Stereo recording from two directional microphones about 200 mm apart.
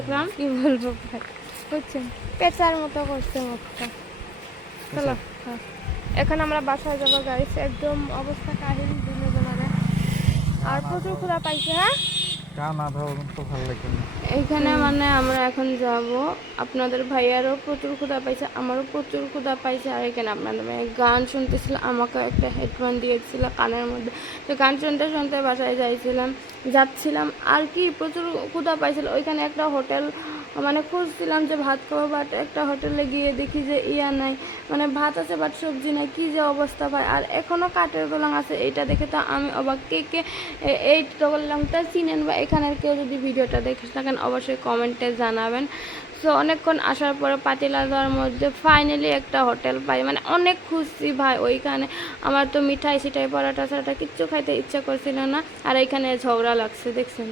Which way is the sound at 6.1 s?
Centre (ahead or behind).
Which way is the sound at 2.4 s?
15° left (ahead or behind).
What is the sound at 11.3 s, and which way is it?
Speech, 10° left (ahead or behind).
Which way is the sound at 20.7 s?
20° right (ahead or behind).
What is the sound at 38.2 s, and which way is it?
Speech, 15° right (ahead or behind).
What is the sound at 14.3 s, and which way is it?
Speech, 10° right (ahead or behind).